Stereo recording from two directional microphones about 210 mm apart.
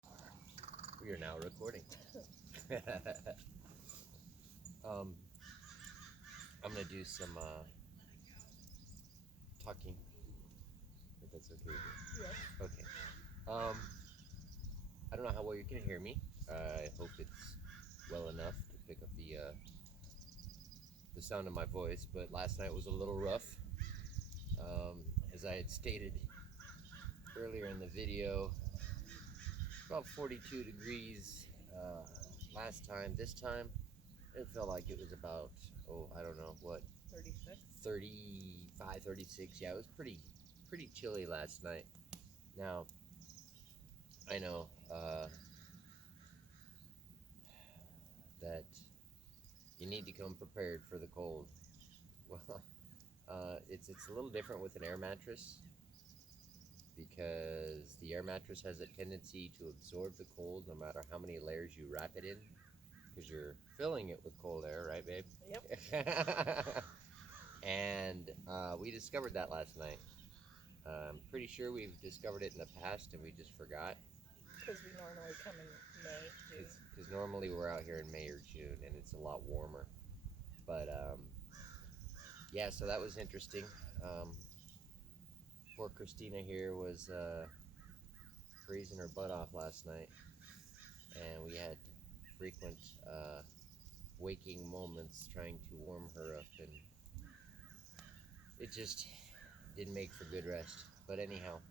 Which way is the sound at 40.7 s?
5° right (ahead or behind).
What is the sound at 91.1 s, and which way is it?
Speech, 5° right (ahead or behind).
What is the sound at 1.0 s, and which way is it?
Speech, 5° right (ahead or behind).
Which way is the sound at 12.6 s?
5° right (ahead or behind).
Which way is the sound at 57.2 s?
5° right (ahead or behind).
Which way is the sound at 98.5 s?
5° right (ahead or behind).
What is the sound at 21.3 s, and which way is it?
Speech, 5° right (ahead or behind).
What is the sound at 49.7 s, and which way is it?
Speech, centre (ahead or behind).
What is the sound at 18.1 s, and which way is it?
Speech, 5° right (ahead or behind).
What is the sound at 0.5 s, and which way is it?
Crow, 30° right (ahead or behind).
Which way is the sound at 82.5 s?
5° right (ahead or behind).